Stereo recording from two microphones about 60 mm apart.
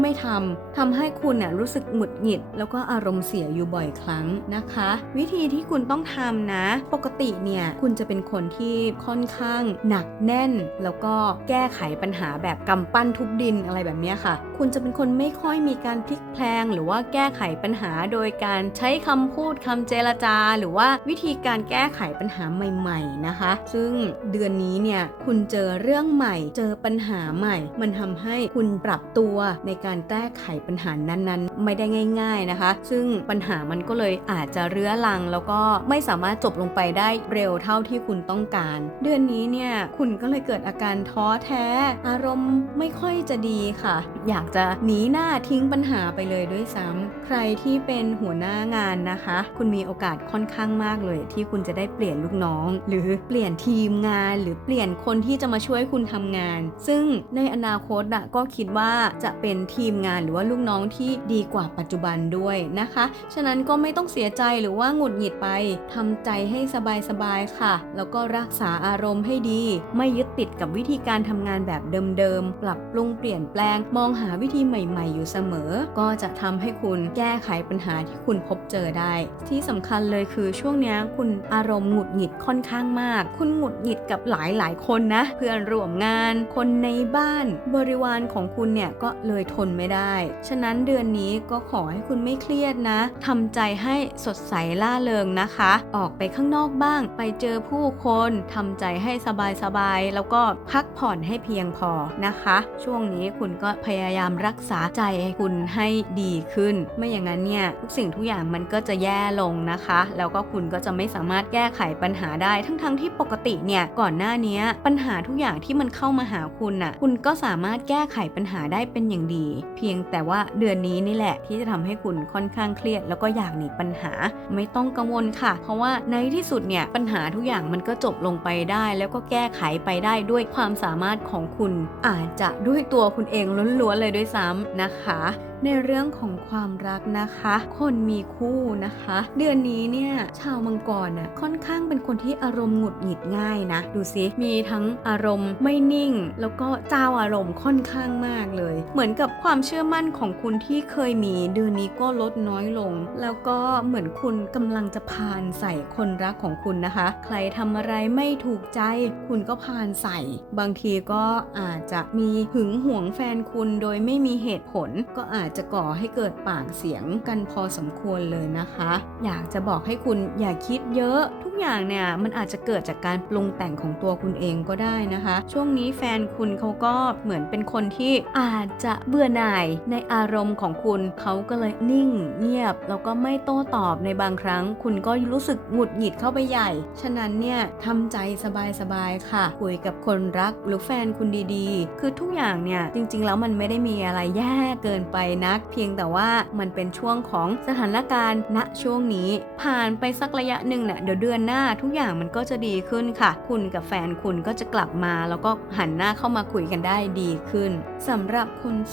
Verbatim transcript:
ไม่ทำทำให้คุณเนี่ยรู้สึกหงุดหงิดแล้วก็อารมณ์เสียอยู่บ่อยครั้งนะคะวิธีที่คุณต้องทำนะปกติเนี่ยคุณจะเป็นคนที่ค่อนข้างหนักแน่นแล้วก็แก้ไขปัญหาแบบกำปั้นทุบดินอะไรแบบนี้ค่ะคุณจะเป็นคนไม่ค่อยมีการพลิกแพลงหรือว่าแก้ไขปัญหาโดยการใช้คำพูดคำเจรจาหรือว่าวิธีการแก้ไขปัญหาใหม่ๆนะคะซึ่งเดือนนี้เนี่ยคุณเจอเรื่องใหม่เจอปัญหาใหม่มันทำให้คุณปรับตัวในการแก้ไขปัญหานั้นๆไม่ได้ง่ายๆนะคะซึ่งปัญหามันก็เลยอาจจะเรื้อรังแล้วก็ไม่สามารถจบลงไปได้เร็วเท่าที่คุณต้องการเดือนนี้เนี่ยคุณก็เลยเกิดอาการท้อแท้อารมณ์ไม่ค่อยจะดีค่ะอยากจะหนีหน้าทิ้งปัญหาไปเลยด้วยซ้ำใครที่เป็นหัวหน้างานนะคะคุณมีโอกาสค่อนข้างมากเลยที่คุณจะได้เปลี่ยนลูกน้องหรือเปลี่ยนทีมงานหรือเปลี่ยนคนที่จะมาช่วยคุณทำงานซึ่งในอนาคตอะก็คิดว่าจะเป็นทีมงานหรือว่าลูกน้องที่ดีกว่าปัจจุบันด้วยนะคะฉะนั้นก็ไม่ต้องเสียใจหรือว่าหงุดหงิดไปทำใจให้สบายๆค่ะแล้วก็รักษาอารมณ์ให้ดีไม่ยึดติดกับวิธีการทำงานแบบเดิมๆปรับปรุงเปลี่ยนแปลงมองหาวิธีใหม่ๆอยู่เสมอก็จะทำให้คุณแก้ไขปัญหาที่คุณพบเจอได้ที่สำคัญเลยคือช่วงนี้คุณอารมณ์หงุดหงิดค่อนข้างมากคุณหงุดหงิดกับหลายๆคนนะเพื่อนร่วมงานคนในบ้านบริวารของคุณเนี่ยก็เลยทนไม่ได้ฉะนั้นเดือนนี้ก็ขอให้คุณไม่เครียดนะทำใจให้สดใสล่าเริงนะคะออกไปข้างนอกบ้างไปเจอผู้คนทำใจให้สบายๆแล้วก็พักผ่อนให้เพียงพอนะคะช่วงนี้คุณก็พยายามรักษาใจให้คุณให้ดีขึ้นไม่อย่างนั้นเนี่ยทุกสิ่งทุกอย่างมันก็จะแย่ลงนะคะแล้วก็คุณก็จะไม่สามารถแก้ไขปัญหาได้ทั้งๆที่ปกติเนี่ยก่อนหน้านี้ปัญหาทุกอย่างที่มันเข้ามาหาคุณน่ะคุณก็สามารถแก้ไขปัญหาได้เป็นอย่างดีเพียงแต่ว่าเดือนนี้นี่แหละที่จะทำให้คุณค่อนข้างเครียดแล้วก็อยากหนีปัญหาไม่ต้องกังวลค่ะเพราะว่าในที่สุดเนี่ยปัญหาทุกอย่างมันก็จบลงไปได้แล้วก็แก้ไขไปได้ด้วยความสามารถของคุณอาจจะด้วยตัวคุณเองล้วนๆเลยด้วยซ้ำนะคะในเรื่องของความรักนะคะคนมีคู่นะคะเดือนนี้เนี่ยชาวมังกรน่ะค่อนข้างเป็นคนที่อารมณ์หงุดหงิดง่ายนะดูสิมีทั้งอารมณ์ไม่นิ่งแล้วก็เจ้าอารมณ์ค่อนข้างมากเลยเหมือนกับความเชื่อมั่นของคุณที่เคยมีเดือนนี้ก็ลดน้อยลงแล้วก็เหมือนคุณกำลังจะพานใส่คนรักของคุณนะคะใครทำอะไรไม่ถูกใจคุณก็พานใส่บางทีก็อาจจะมีหึงหวงแฟนคุณโดยไม่มีเหตุผลก็อาจจะก่อให้เกิดปากเสียงกันพอสมควรเลยนะคะอยากจะบอกให้คุณอย่าคิดเยอะทุกอย่างเนี่ยมันอาจจะเกิดจากการปรุงแต่งของตัวคุณเองก็ได้นะคะช่วงนี้แฟนคุณเขาก็เหมือนเป็นคนที่อาจจะเบื่อหน่ายในอารมณ์ของคุณเขาก็เลยนิ่งเงียบแล้วก็ไม่โต้ตอบในบางครั้งคุณก็รู้สึกหงุดหงิดเข้าไปใหญ่ฉะนั้นเนี่ยทำใจสบายๆค่ะคุยกับคนรักหรือแฟนคุณดีๆคือทุกอย่างเนี่ยจริงๆแล้วมันไม่ได้มีอะไรแย่เกินไปนักเพียงแต่ว่ามันเป็นช่วงของสถานการณ์ณช่วงนี้ผ่านไปสักระยะหนึ่งเนี่ยเดี๋ยวเดือนหน้าทุกอย่างมันก็จะดีขึ้นค่ะคุณกับแฟนคุณก็จะกลับมาแล้วก็หันหน้าเข้ามาคุยกันได้ดีขึ้นสำหรับคน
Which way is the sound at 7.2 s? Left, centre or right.
Right.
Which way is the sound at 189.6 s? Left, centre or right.
Right.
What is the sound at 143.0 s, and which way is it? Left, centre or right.
Music, right.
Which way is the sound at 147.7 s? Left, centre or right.
Right.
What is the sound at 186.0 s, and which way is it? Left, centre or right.
Speech, right.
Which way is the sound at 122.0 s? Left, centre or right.
Right.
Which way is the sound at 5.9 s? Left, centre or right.
Centre.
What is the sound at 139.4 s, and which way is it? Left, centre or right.
Speech, right.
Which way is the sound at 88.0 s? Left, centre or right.
Right.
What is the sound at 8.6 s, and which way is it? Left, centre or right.
Music, right.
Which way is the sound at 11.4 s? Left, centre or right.
Right.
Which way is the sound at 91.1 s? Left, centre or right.
Right.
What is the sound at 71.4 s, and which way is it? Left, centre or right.
Speech, right.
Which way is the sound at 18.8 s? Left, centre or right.
Right.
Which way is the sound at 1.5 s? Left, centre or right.
Right.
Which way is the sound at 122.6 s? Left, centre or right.
Right.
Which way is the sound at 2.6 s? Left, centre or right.
Right.